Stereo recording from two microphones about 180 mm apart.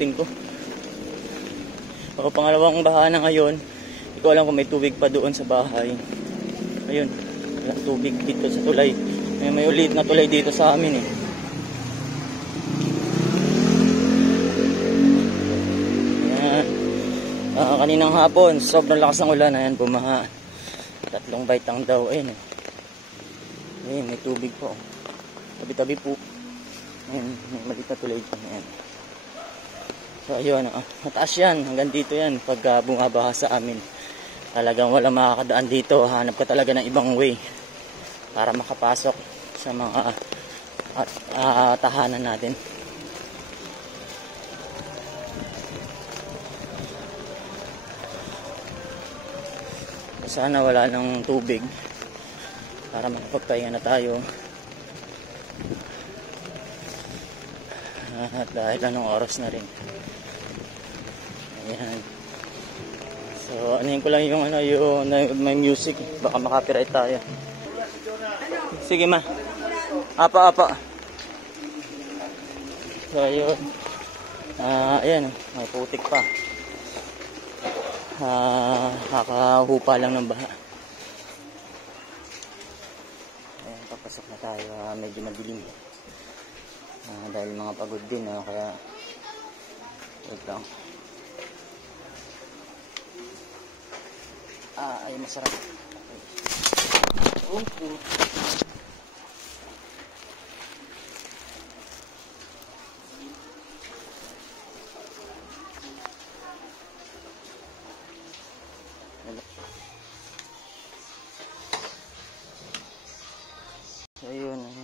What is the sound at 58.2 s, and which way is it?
Speech, 45° right (ahead or behind).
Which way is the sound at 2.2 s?
40° right (ahead or behind).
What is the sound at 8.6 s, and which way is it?
A man's voice, 35° right (ahead or behind).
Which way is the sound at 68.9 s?
35° right (ahead or behind).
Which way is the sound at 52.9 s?
50° right (ahead or behind).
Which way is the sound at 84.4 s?
15° right (ahead or behind).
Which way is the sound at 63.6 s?
40° right (ahead or behind).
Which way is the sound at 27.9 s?
15° right (ahead or behind).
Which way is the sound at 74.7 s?
35° right (ahead or behind).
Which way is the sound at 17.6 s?
35° right (ahead or behind).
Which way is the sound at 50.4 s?
55° right (ahead or behind).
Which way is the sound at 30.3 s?
35° right (ahead or behind).